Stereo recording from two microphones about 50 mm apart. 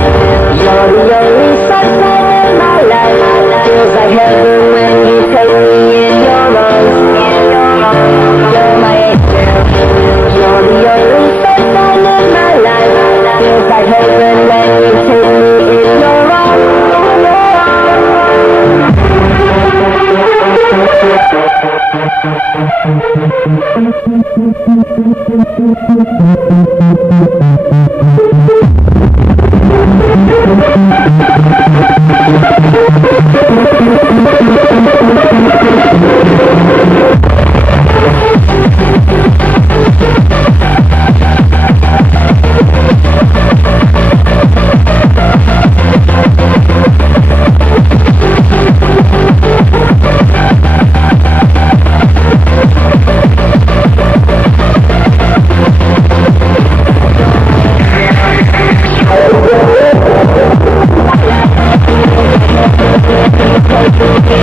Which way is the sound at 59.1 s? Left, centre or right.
Centre.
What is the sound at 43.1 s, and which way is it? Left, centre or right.
Music, left.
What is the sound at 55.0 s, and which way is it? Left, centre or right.
Music, left.